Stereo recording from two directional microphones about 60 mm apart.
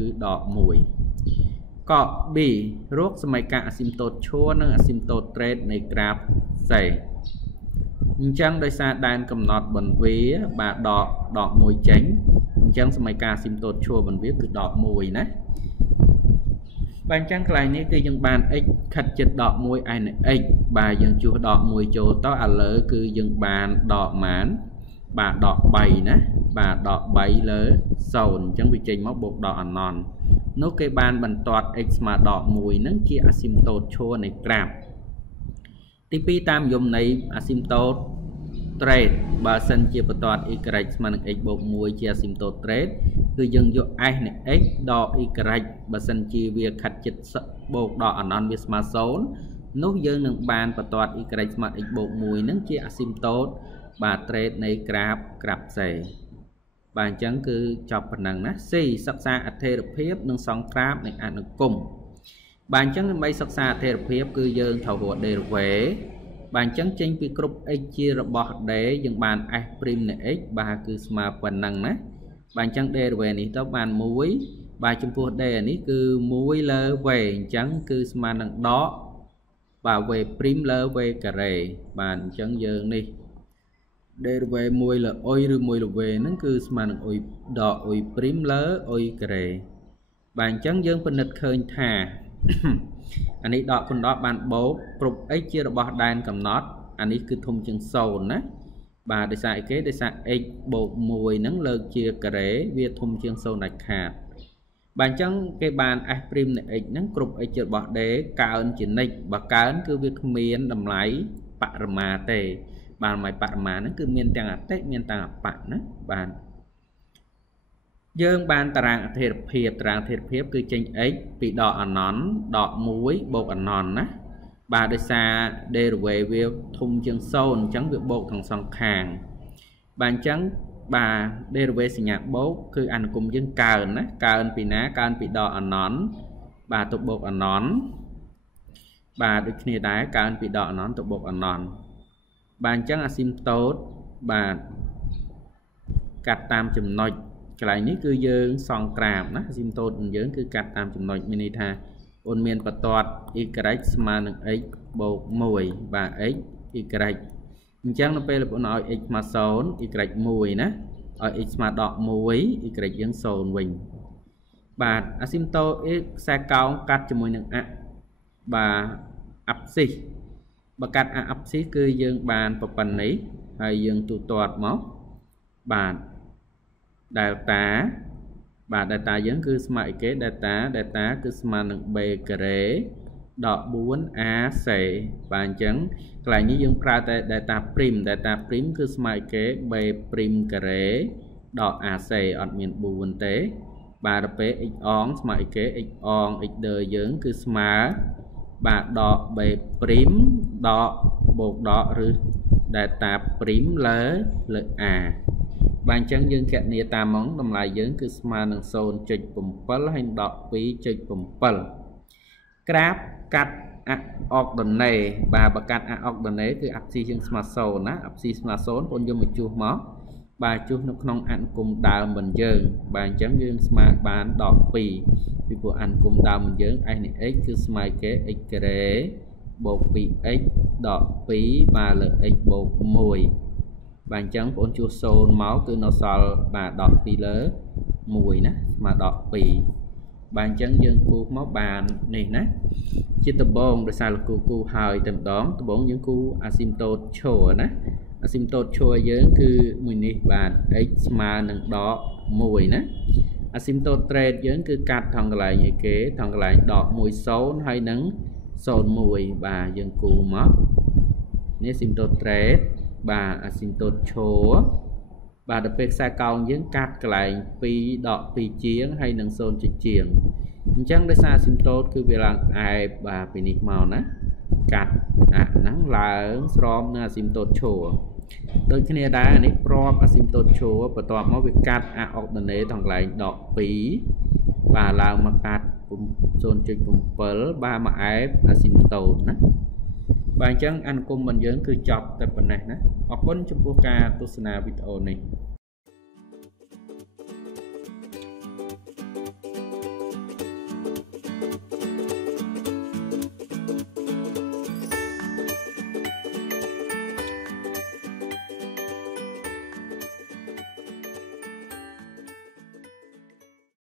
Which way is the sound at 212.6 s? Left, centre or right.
Right.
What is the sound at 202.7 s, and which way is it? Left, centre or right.
Speech, right.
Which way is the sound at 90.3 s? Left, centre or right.
Right.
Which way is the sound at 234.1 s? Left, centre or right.
Right.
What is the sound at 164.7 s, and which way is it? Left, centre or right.
Speech, right.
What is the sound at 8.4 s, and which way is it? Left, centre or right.
Speech, right.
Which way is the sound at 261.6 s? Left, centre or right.
Right.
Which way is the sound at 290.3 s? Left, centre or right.
Right.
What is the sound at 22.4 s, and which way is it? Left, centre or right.
Speech, right.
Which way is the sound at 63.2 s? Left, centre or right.
Right.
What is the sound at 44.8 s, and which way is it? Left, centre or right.
Speech, right.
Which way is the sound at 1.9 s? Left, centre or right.
Right.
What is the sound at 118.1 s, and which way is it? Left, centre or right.
Speech, right.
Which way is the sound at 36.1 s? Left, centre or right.
Right.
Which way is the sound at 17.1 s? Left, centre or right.
Right.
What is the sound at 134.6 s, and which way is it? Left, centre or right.
Speech, right.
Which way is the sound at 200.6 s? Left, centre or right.
Right.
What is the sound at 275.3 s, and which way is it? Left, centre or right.
Speech, right.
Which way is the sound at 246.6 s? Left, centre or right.
Right.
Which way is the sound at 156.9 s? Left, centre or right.
Right.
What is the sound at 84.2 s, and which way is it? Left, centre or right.
Speech, right.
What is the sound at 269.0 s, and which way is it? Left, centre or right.
Speech, right.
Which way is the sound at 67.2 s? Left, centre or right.
Right.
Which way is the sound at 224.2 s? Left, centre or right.
Right.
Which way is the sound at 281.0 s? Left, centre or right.
Right.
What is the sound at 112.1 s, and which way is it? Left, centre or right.
Speech, right.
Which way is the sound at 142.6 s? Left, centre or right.
Right.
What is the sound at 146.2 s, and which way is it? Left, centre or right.
Speech, right.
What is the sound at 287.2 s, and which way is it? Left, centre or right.
Speech, right.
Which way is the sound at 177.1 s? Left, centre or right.
Right.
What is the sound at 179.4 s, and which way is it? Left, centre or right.
Speech, right.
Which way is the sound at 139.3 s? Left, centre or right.
Right.